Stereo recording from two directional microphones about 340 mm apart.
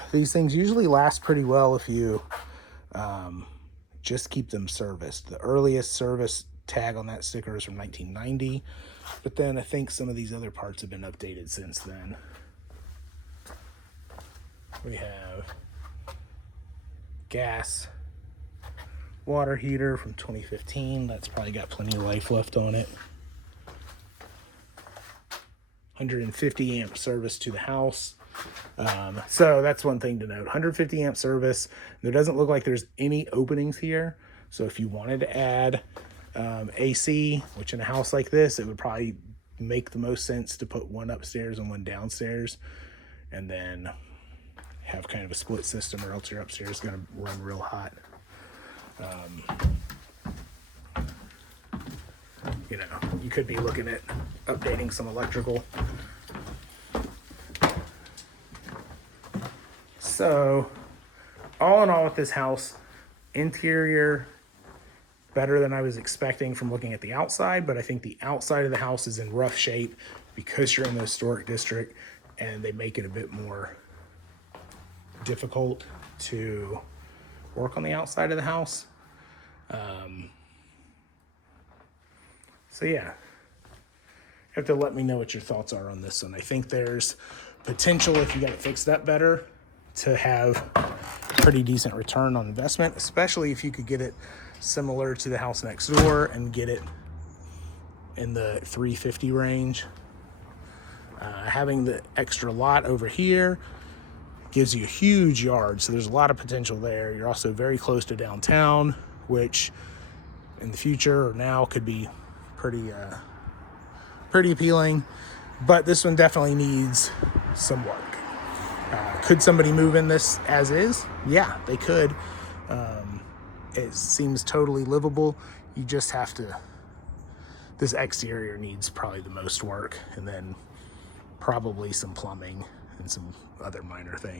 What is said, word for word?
These things usually last pretty well if you um, just keep them serviced. The earliest service tag on that sticker is from nineteen ninety, but then I think some of these other parts have been updated since then. We have gas water heater from twenty fifteen. That's probably got plenty of life left on it. one hundred fifty amp service to the house. Um, so that's one thing to note. one hundred fifty amp service. There doesn't look like there's any openings here. So if you wanted to add um, A C, which in a house like this, it would probably make the most sense to put one upstairs and one downstairs, and then have kind of a split system, or else your upstairs is going to run real hot. Um, you know, you could be looking at updating some electrical. So, all in all with this house, interior better than I was expecting from looking at the outside, but I think the outside of the house is in rough shape because you're in the historic district, and they make it a bit more difficult to work on the outside of the house. Um, so yeah, you have to let me know what your thoughts are on this one. I think there's potential, if you got it fixed up better, to have pretty decent return on investment, especially if you could get it similar to the house next door and get it in the three fifty range. Uh, having the extra lot over here gives you a huge yard, so there's a lot of potential there. You're also very close to downtown, which in the future or now could be pretty uh, pretty appealing, but this one definitely needs some work. Uh, could somebody move in this as is? Yeah, they could. Um, it seems totally livable. You just have to, this exterior needs probably the most work, and then probably some plumbing and some other minor things.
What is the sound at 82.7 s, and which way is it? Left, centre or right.
Speech, centre.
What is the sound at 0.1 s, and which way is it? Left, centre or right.
Speech, centre.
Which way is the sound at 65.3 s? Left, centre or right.
Centre.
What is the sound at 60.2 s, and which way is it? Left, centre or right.
Speech, centre.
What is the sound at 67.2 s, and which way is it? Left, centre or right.
Speech, centre.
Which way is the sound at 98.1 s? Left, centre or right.
Centre.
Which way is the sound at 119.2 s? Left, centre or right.
Centre.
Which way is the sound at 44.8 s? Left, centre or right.
Centre.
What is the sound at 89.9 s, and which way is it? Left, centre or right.
Speech, left.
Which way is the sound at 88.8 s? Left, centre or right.
Left.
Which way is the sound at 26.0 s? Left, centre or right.
Centre.